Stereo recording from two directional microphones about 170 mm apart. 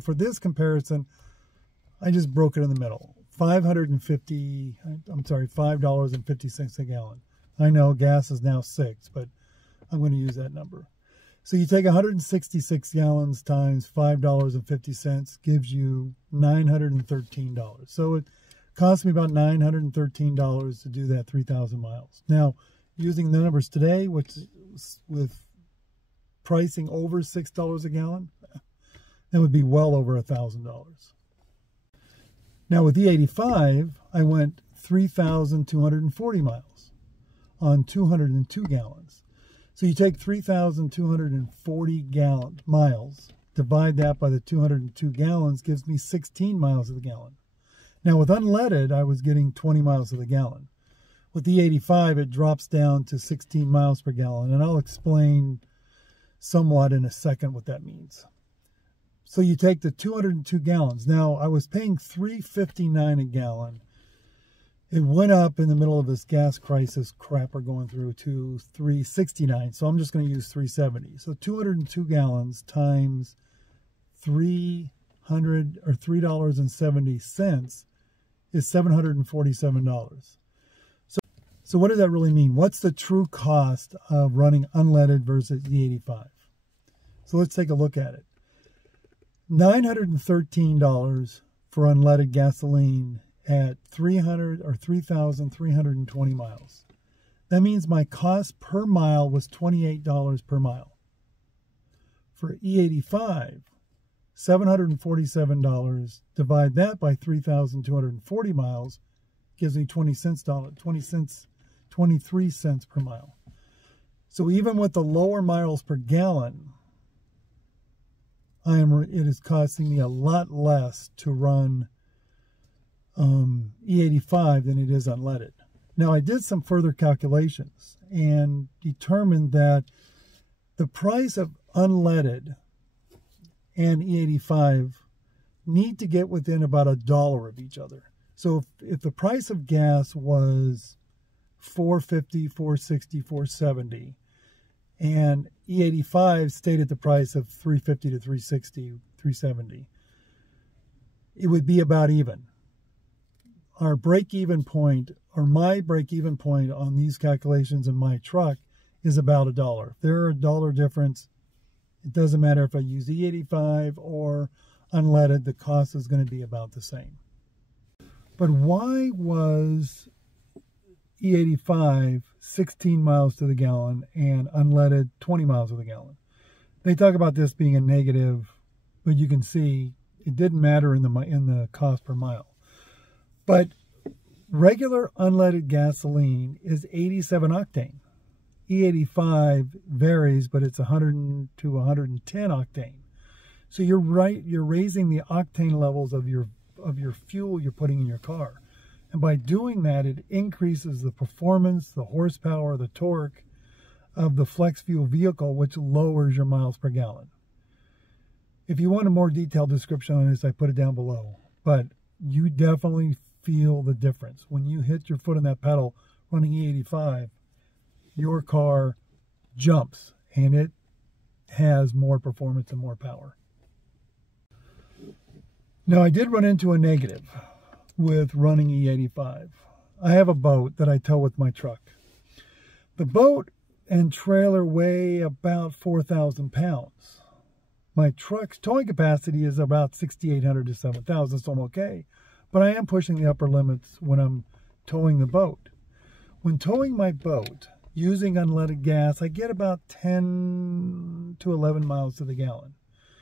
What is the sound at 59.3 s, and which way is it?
Speech, 20° right (ahead or behind).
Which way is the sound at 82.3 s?
20° right (ahead or behind).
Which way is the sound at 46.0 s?
20° right (ahead or behind).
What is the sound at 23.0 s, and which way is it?
Speech, 20° right (ahead or behind).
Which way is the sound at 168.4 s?
5° right (ahead or behind).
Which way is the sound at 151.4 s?
20° right (ahead or behind).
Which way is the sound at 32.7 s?
20° right (ahead or behind).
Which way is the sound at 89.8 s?
20° right (ahead or behind).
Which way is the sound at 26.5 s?
20° right (ahead or behind).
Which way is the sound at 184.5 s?
10° right (ahead or behind).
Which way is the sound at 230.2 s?
10° right (ahead or behind).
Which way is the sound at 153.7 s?
20° right (ahead or behind).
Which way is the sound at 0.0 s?
20° right (ahead or behind).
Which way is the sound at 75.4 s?
25° right (ahead or behind).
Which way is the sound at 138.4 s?
20° right (ahead or behind).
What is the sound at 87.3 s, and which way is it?
Speech, 20° right (ahead or behind).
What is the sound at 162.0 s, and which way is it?
Speech, 20° right (ahead or behind).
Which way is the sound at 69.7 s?
20° right (ahead or behind).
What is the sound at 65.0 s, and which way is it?
Speech, 20° right (ahead or behind).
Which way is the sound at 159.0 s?
20° right (ahead or behind).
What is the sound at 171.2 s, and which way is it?
Speech, 10° right (ahead or behind).